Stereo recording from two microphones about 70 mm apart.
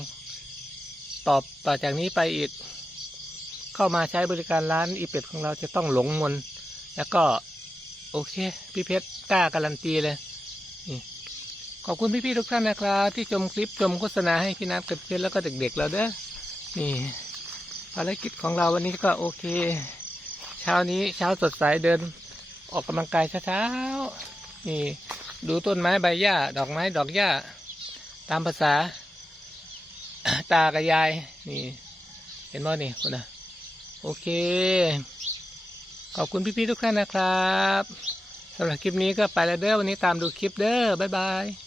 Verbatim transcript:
ตอบต่อจากนี้ไปอีกเข้ามาใช้บริการร้านอีเป็ดของเราจะต้องหลงมนแล้วก็โอเคพี่เพชรกล้าการันตีเลยนี่ขอบคุณพี่ๆทุกท่านนะครับที่ชมคลิปชมโฆษณาให้พี่นัทกับเพชรแล้วก็เด็กๆเราเด้อนี่ภารกิจของเราวันนี้ก็โอเคเช้านี้เช้าสดใสเดินออกกำลังกายเช้าๆนี่ดูต้นไม้ใบหญ้าดอกไม้ดอกหญ้าตามภาษาตากับยายนี่เห็นไหมนี่คุณนะโอเคขอบคุณพี่ๆทุกท่านนะครับสำหรับคลิปนี้ก็ไปแล้วเด้อวันนี้ตามดูคลิปเด้อบ๊ายบาย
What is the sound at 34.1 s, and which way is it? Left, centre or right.
Speech, centre.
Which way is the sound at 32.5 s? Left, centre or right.
Centre.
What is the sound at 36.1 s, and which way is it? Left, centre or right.
Speech, centre.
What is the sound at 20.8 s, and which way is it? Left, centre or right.
Speech, centre.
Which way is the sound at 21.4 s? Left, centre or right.
Centre.